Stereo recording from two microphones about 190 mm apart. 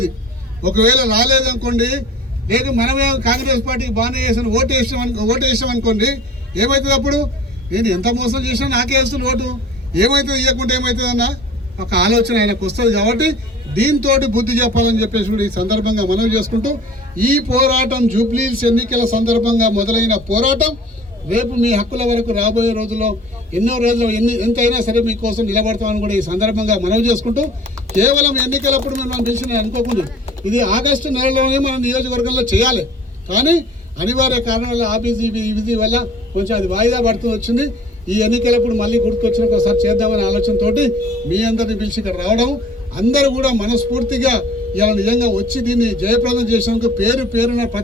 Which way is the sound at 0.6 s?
50° right (ahead or behind).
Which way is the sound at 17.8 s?
45° right (ahead or behind).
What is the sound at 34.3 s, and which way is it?
A man's voice, 45° right (ahead or behind).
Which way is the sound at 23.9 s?
40° right (ahead or behind).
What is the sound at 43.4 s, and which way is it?
A man's voice, 45° right (ahead or behind).